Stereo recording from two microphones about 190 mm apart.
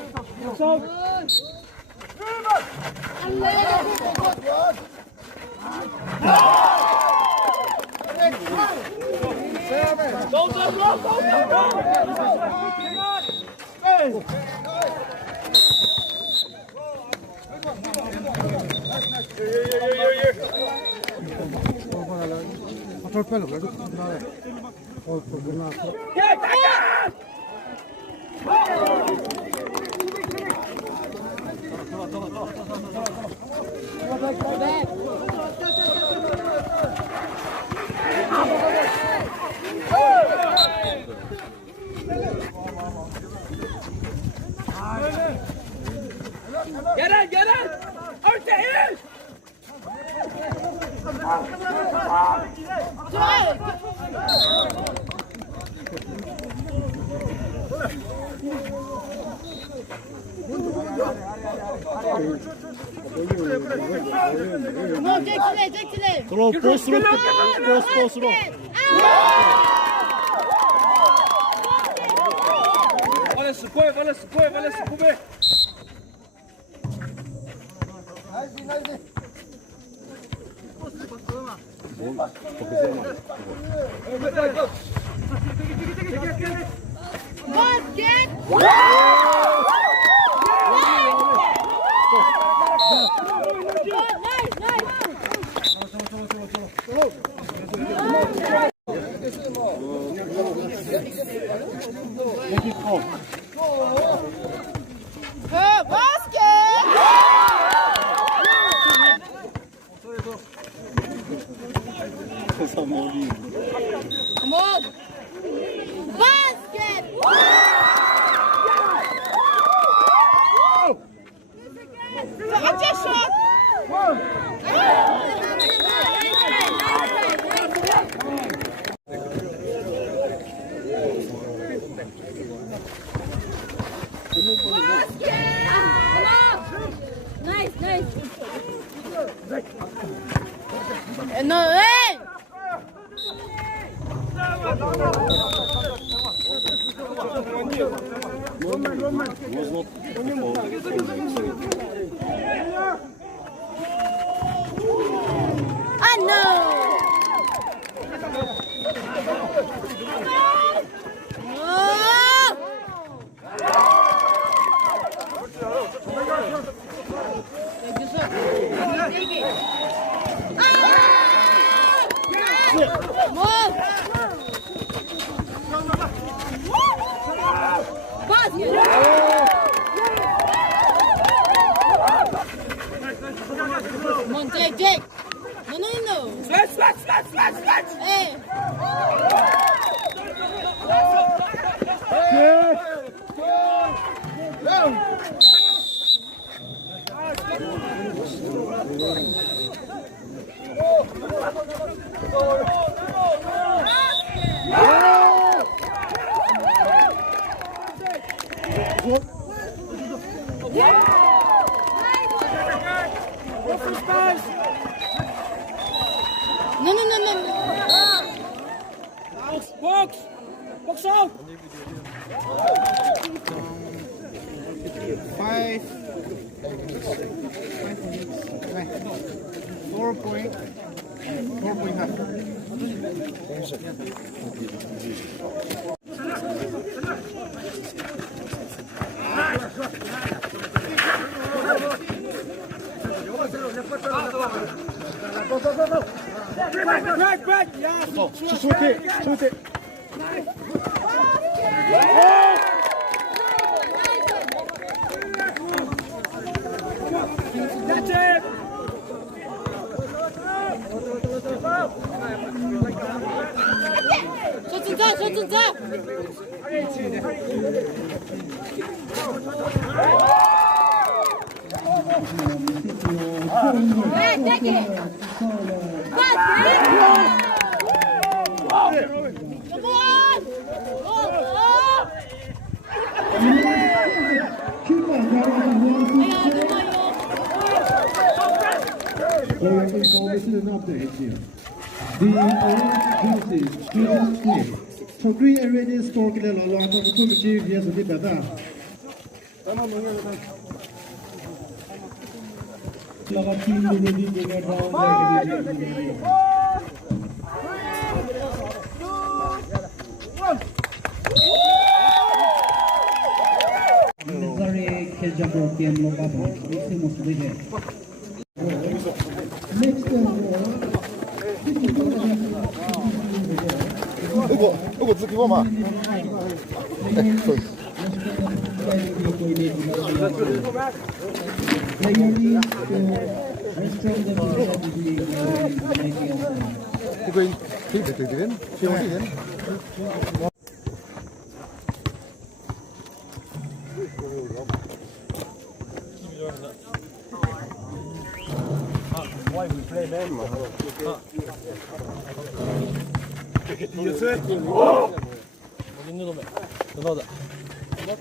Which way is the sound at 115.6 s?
45° right (ahead or behind).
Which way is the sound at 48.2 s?
60° right (ahead or behind).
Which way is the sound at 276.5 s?
55° right (ahead or behind).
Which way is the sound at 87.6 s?
45° right (ahead or behind).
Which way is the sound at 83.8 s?
15° left (ahead or behind).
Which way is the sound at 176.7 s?
35° left (ahead or behind).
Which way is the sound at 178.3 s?
60° right (ahead or behind).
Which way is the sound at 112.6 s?
40° right (ahead or behind).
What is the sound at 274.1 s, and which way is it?
Speech, 55° right (ahead or behind).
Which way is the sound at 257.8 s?
55° right (ahead or behind).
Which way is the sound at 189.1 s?
50° left (ahead or behind).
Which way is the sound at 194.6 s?
60° left (ahead or behind).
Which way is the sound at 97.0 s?
35° right (ahead or behind).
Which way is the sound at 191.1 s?
55° right (ahead or behind).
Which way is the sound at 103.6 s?
55° left (ahead or behind).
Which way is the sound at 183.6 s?
10° left (ahead or behind).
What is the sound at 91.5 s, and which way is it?
Crowd, 40° right (ahead or behind).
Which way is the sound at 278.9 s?
55° right (ahead or behind).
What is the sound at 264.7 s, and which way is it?
Speech, 30° right (ahead or behind).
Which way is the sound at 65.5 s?
40° right (ahead or behind).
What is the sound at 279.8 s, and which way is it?
Goat, 40° right (ahead or behind).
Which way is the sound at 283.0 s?
45° right (ahead or behind).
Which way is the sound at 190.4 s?
55° right (ahead or behind).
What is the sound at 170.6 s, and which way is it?
Crowd, 60° right (ahead or behind).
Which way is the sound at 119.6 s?
30° right (ahead or behind).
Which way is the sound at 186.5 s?
55° right (ahead or behind).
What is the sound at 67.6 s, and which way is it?
Speech, 50° right (ahead or behind).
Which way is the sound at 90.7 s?
30° right (ahead or behind).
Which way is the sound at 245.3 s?
20° left (ahead or behind).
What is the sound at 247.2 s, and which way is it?
Speech, 40° right (ahead or behind).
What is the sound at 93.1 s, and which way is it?
Run, 35° right (ahead or behind).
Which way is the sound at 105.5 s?
25° right (ahead or behind).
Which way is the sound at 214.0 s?
35° right (ahead or behind).